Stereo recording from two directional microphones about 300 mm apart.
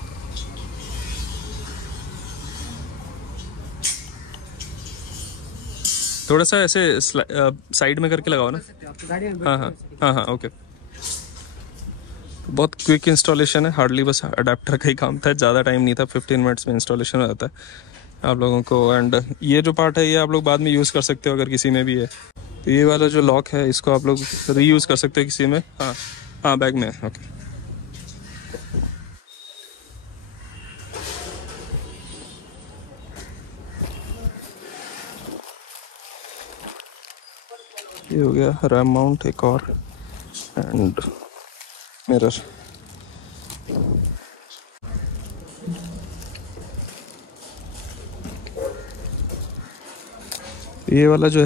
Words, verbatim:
थोड़ा सा ऐसे साइड में करके लगाओ ना। हाँ हाँ हाँ हाँ ओके। बहुत क्विक इंस्टॉलेशन है, हार्डली बस अडेप्टर का ही काम था, ज़्यादा टाइम नहीं था, फिफ्टीन मिनट्स में इंस्टॉलेशन हो जाता है आप लोगों को। एंड ये जो पार्ट है ये आप लोग बाद में यूज़ कर सकते हो अगर किसी में भी है। तो ये वाला जो लॉक है इसको आप लोग रीयूज़ कर सकते हो किसी में। हाँ हाँ बैग में है ओके। ये हो गया रैम माउंट एक और एंड मिरर। ये वाला जो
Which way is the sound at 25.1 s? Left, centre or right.
Centre.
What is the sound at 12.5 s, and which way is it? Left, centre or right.
Speech, centre.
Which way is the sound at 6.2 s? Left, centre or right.
Centre.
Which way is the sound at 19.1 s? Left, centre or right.
Centre.